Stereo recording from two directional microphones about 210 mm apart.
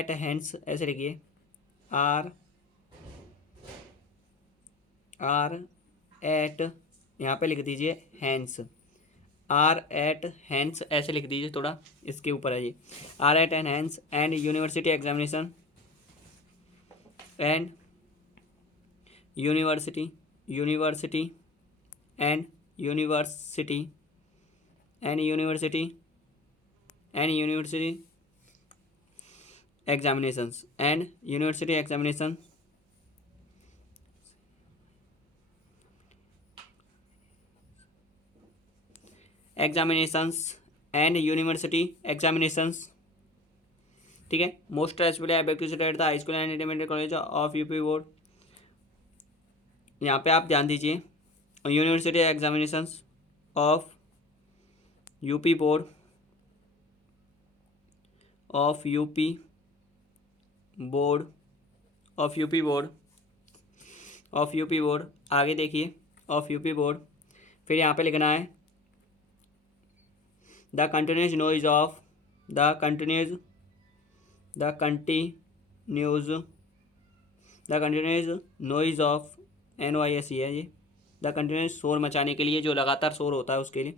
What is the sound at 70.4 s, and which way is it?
Speech, 40° left (ahead or behind).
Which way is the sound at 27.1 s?
30° left (ahead or behind).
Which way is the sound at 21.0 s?
30° left (ahead or behind).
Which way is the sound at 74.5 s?
35° left (ahead or behind).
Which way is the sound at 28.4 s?
35° left (ahead or behind).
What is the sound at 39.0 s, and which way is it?
Speech, 30° left (ahead or behind).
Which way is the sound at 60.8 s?
30° left (ahead or behind).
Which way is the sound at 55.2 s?
30° left (ahead or behind).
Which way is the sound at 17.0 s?
30° left (ahead or behind).